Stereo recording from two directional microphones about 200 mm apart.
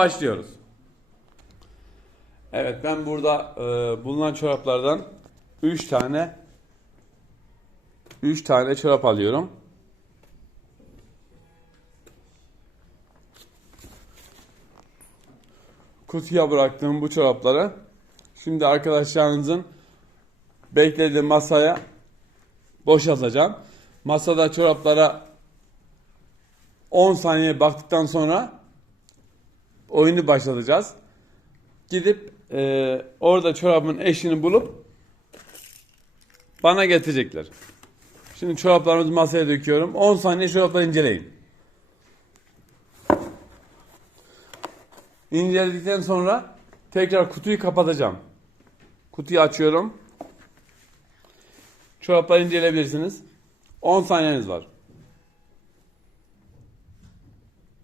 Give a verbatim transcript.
Başlıyoruz. Evet, ben burada e, bulunan çoraplardan üç tane üç tane çorap alıyorum. Kutuya bıraktığım bu çorapları şimdi arkadaşlarınızın beklediği masaya boşaltacağım. Masada çoraplara on saniye baktıktan sonra oyunu başlatacağız. Gidip e, orada çorabın eşini bulup bana getirecekler. Şimdi çoraplarımızı masaya döküyorum. on saniye çorapları inceleyin. İnceledikten sonra tekrar kutuyu kapatacağım. Kutuyu açıyorum. Çorapları inceleyebilirsiniz. on saniyeniz var.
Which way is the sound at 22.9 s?
20° right (ahead or behind).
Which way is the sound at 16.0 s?
15° right (ahead or behind).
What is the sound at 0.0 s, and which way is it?
A man's voice, centre (ahead or behind).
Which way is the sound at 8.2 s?
15° right (ahead or behind).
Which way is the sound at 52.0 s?
10° right (ahead or behind).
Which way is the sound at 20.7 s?
10° right (ahead or behind).